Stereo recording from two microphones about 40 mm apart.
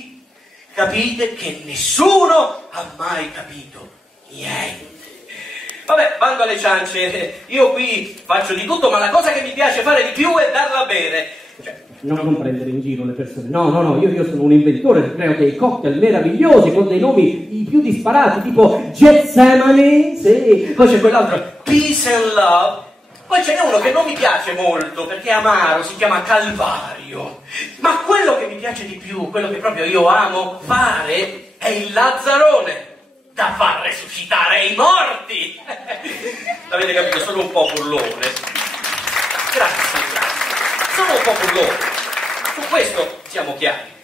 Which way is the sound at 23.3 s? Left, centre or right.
Centre.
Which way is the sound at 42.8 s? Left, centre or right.
Centre.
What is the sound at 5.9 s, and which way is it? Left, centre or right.
Speech, centre.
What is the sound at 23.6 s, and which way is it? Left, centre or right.
A man's voice, centre.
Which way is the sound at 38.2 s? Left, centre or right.
Centre.